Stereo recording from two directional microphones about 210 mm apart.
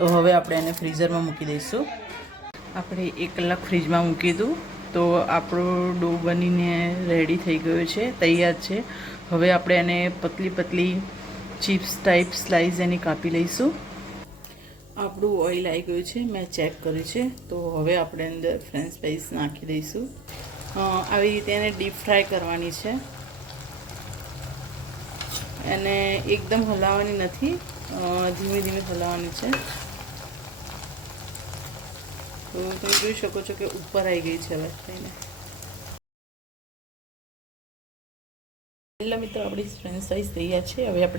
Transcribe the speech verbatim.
તો હવે આપણે એને ફ્રીઝરમાં મૂકી દઈશું. આપણે એક કલાક ફ્રીજમાં મૂકી દીધું તો આપણો ડો બનીને રેડી થઈ ગયો છે, તૈયાર છે. હવે આપણે એને પતલી પતલી ચિપ્સ ટાઈપ સ્લાઇસ એની કાપી લઈશું. આપણું ઓઇલ આવી ગયું છે, મેં ચેક કર્યું છે. તો હવે આપણે અંદર ફ્રેન્ચ ફ્રાઈસ નાખી દઈશું. આવી રીતે એને ડીપ ફ્રાય કરવાની છે. એને એકદમ હલાવવાની નથી, ધીમે ધીમે હલાવવાની છે. તો તમે જોઈ શકો છો કે ઉપર આવી ગઈ છે હવે થઈને. હેલો મિત્રો, આપણી ફ્રેન્ચ ફ્રાઈસ તૈયાર છે. હવે આપણે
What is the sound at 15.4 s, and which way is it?
Speech, 45° right (ahead or behind).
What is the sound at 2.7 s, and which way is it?
Speech, centre (ahead or behind).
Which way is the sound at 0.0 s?
20° right (ahead or behind).